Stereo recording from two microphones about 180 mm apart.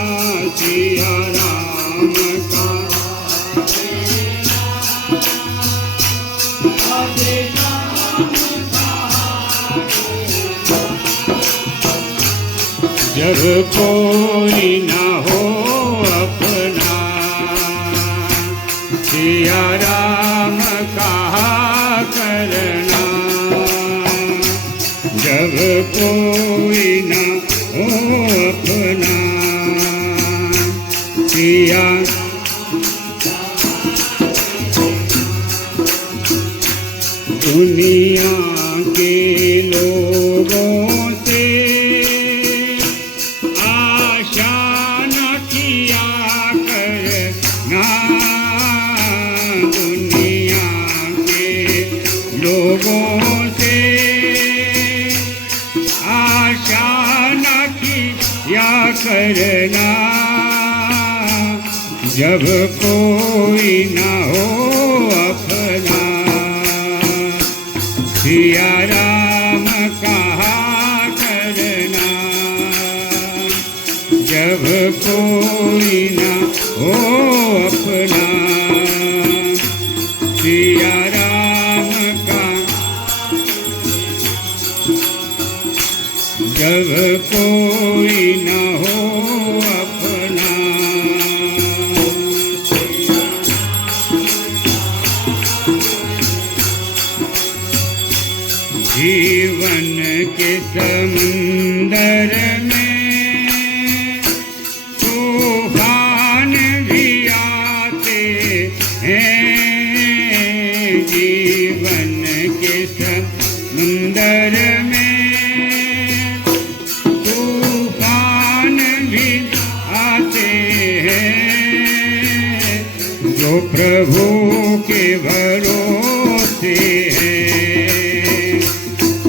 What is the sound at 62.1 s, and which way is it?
Music, 60° left (ahead or behind).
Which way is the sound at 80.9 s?
70° left (ahead or behind).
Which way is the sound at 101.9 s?
65° left (ahead or behind).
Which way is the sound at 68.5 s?
65° left (ahead or behind).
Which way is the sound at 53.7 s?
65° left (ahead or behind).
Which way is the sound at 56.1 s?
60° left (ahead or behind).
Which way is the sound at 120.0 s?
70° left (ahead or behind).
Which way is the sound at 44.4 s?
50° left (ahead or behind).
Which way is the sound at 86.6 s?
65° left (ahead or behind).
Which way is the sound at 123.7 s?
65° left (ahead or behind).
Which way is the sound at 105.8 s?
65° left (ahead or behind).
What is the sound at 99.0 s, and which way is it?
Jingle bell, 10° left (ahead or behind).